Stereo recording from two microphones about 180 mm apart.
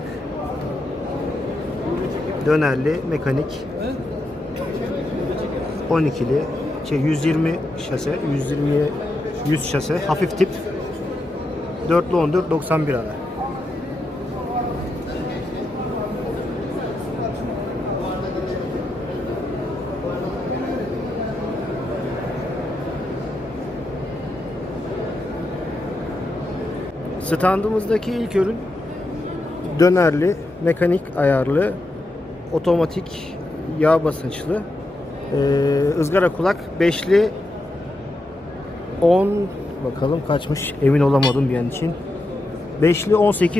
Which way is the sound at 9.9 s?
Centre (ahead or behind).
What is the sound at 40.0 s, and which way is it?
Speech, 30° left (ahead or behind).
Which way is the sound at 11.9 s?
5° left (ahead or behind).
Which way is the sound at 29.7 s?
20° left (ahead or behind).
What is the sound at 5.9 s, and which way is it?
Speech, centre (ahead or behind).